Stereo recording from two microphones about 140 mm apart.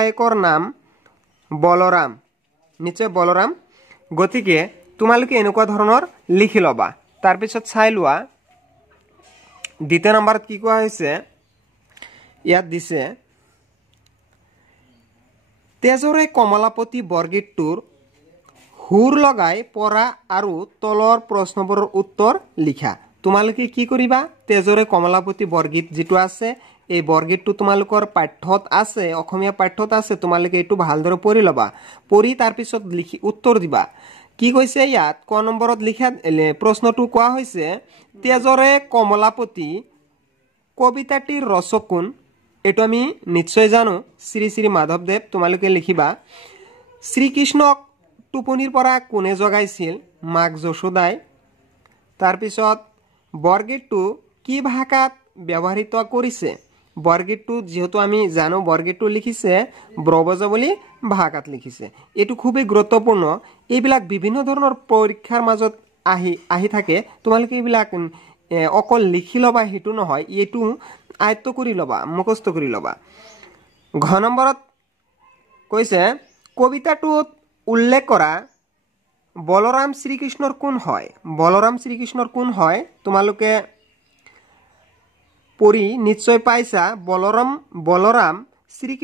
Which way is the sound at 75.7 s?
30° right (ahead or behind).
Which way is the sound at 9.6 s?
15° right (ahead or behind).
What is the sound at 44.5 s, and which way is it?
Speech, 40° right (ahead or behind).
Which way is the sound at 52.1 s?
25° right (ahead or behind).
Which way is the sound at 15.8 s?
50° right (ahead or behind).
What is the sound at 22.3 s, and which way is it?
Speech, 35° right (ahead or behind).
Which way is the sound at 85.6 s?
35° right (ahead or behind).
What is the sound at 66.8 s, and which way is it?
Speech, 35° right (ahead or behind).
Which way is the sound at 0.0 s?
25° right (ahead or behind).